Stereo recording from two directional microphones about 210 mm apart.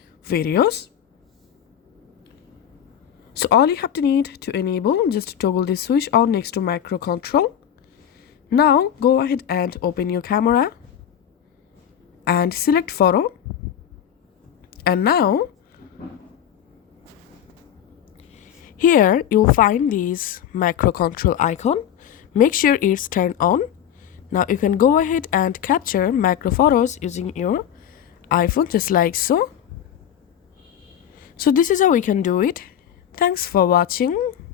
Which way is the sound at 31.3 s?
40° left (ahead or behind).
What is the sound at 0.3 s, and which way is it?
Speech, 45° left (ahead or behind).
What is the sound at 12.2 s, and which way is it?
Speech, 45° left (ahead or behind).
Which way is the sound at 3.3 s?
50° left (ahead or behind).